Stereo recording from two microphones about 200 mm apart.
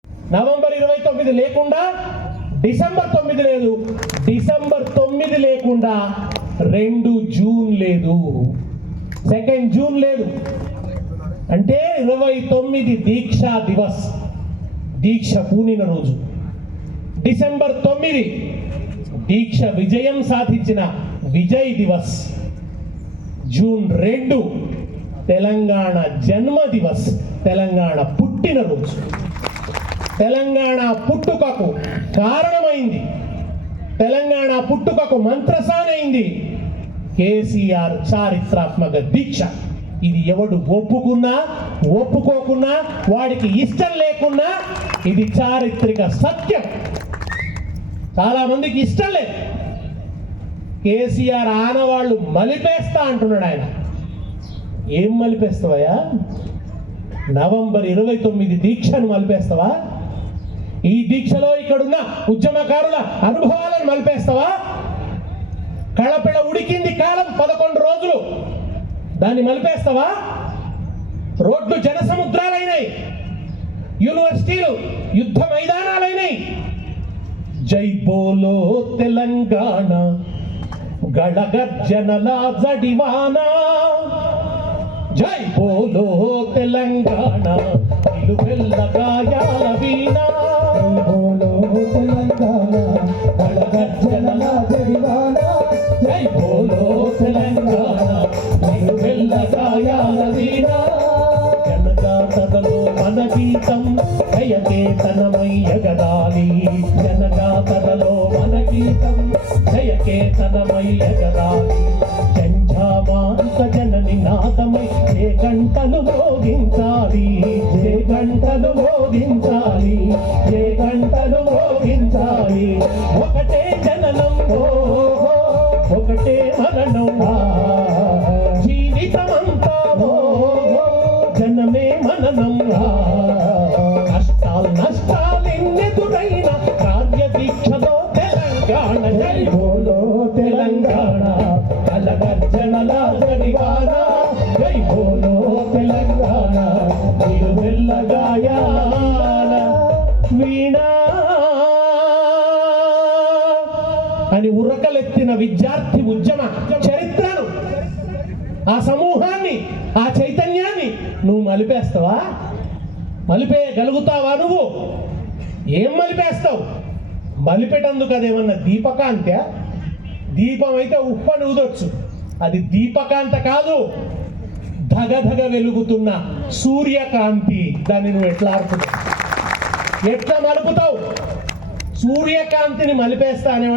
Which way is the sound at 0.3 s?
60° right (ahead or behind).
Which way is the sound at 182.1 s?
50° right (ahead or behind).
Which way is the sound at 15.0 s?
55° right (ahead or behind).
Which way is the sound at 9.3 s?
55° right (ahead or behind).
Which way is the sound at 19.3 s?
55° right (ahead or behind).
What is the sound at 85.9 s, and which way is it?
Music, 60° right (ahead or behind).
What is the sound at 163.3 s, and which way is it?
A man's voice, 55° right (ahead or behind).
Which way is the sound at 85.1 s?
50° right (ahead or behind).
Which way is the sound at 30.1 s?
55° right (ahead or behind).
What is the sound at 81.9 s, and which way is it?
Music, 60° right (ahead or behind).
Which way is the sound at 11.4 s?
50° right (ahead or behind).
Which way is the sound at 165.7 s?
55° right (ahead or behind).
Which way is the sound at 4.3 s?
55° right (ahead or behind).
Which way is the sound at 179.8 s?
55° right (ahead or behind).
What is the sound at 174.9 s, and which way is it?
A man's voice, 55° right (ahead or behind).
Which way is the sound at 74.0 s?
65° right (ahead or behind).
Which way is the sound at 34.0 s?
55° right (ahead or behind).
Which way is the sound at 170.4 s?
55° right (ahead or behind).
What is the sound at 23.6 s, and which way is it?
A man's voice, 60° right (ahead or behind).